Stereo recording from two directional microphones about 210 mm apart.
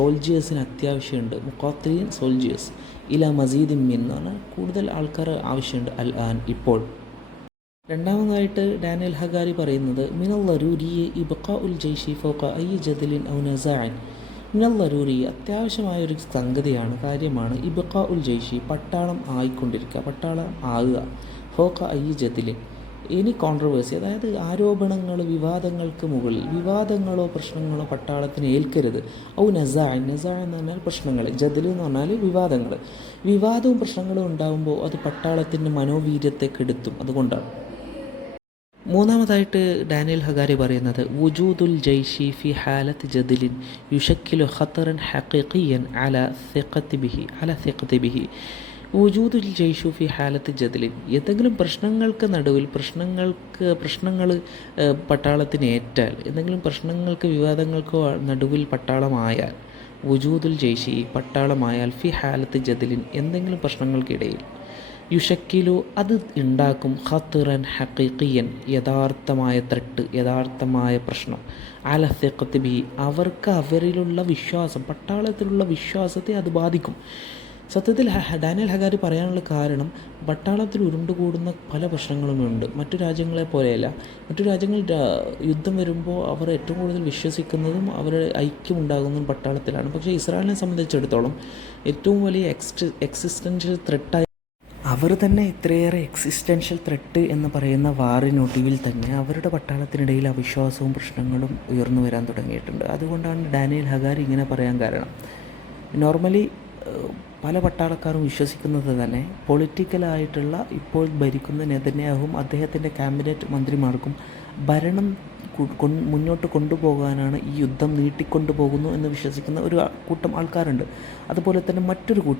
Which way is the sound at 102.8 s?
30° left (ahead or behind).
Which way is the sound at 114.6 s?
25° left (ahead or behind).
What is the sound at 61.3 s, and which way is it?
A woman's voice, 35° left (ahead or behind).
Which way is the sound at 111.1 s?
30° left (ahead or behind).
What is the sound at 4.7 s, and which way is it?
Speech, 30° left (ahead or behind).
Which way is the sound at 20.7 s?
25° left (ahead or behind).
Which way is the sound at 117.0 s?
25° left (ahead or behind).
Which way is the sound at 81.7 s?
30° left (ahead or behind).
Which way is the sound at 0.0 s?
25° left (ahead or behind).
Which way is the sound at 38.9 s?
35° left (ahead or behind).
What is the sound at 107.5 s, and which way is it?
Speech, 30° left (ahead or behind).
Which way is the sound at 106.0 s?
30° left (ahead or behind).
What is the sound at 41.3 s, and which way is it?
Speech, 35° left (ahead or behind).